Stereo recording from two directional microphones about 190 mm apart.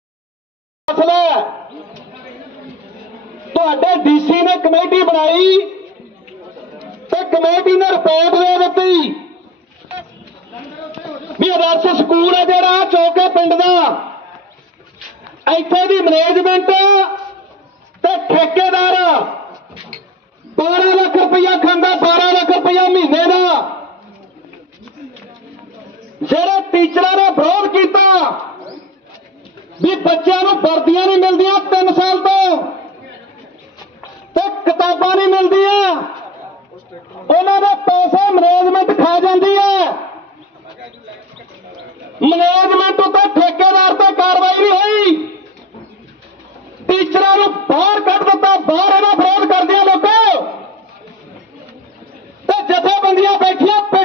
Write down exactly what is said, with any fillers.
ਤੁਹਾਡੇ ਡੀਸੀ ਨੇ ਕਮੇਟੀ ਬਣਾਈ ਤੇ ਕਮੇਟੀ ਨੇ ਰਿਪੋਰਟ ਦੇ ਦਿੱਤੀ ਵੀ ਆਦਰਸ਼ ਸਕੂਲ ਹੈ ਜਿਹੜਾ ਚੌਕੇ ਪਿੰਡ ਦਾ, ਇੱਥੇ ਦੀ ਮੈਨੇਜਮੈਂਟ ਤੇ ਠੇਕੇਦਾਰ ਬਾਰਾਂ ਲੱਖ ਰੁਪਇਆ ਖਾਂਦਾ, ਬਾਰਾਂ ਲੱਖ ਰੁਪਇਆ ਮਹੀਨੇ ਦਾ। ਜਿਹੜੇ ਟੀਚਰਾਂ ਨੇ ਵਿਰੋਧ ਕੀਤਾ ਵੀ ਬੱਚਿਆਂ ਨੂੰ ਵਰਦੀਆਂ ਨਹੀਂ ਮਿਲਦੀਆਂ ਤਿੰਨ ਸਾਲ ਤੋਂ ਤੇ ਕਿਤਾਬਾਂ ਨਹੀਂ ਮਿਲਦੀਆਂ, ਉਹਨਾਂ ਦੇ ਪੈਸੇ ਮੈਨੇਜਮੈਂਟ ਖਾ ਜਾਂਦੀ ਹੈ। ਮੈਨੇਜਮੈਂਟ ਉੱਤੇ ਠੇਕੇਦਾਰ ਤੇ ਕਾਰਵਾਈ ਨਹੀਂ ਹੋਈ, ਟੀਚਰਾਂ ਨੂੰ ਬਾਹਰ ਕੱਢ ਦਿੱਤਾ। ਬਾਹਰ ਇਹਨਾਂ ਵਿਰੋਧ ਕਰਦਿਆਂ ਲੋਕਾਂ ਤੇ ਜਥੇਬੰਦੀਆਂ ਬੈਠੀਆਂ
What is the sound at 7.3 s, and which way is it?
Speech, 70° right (ahead or behind).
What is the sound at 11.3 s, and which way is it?
A man's voice, 40° right (ahead or behind).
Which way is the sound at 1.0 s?
65° right (ahead or behind).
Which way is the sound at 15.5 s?
40° right (ahead or behind).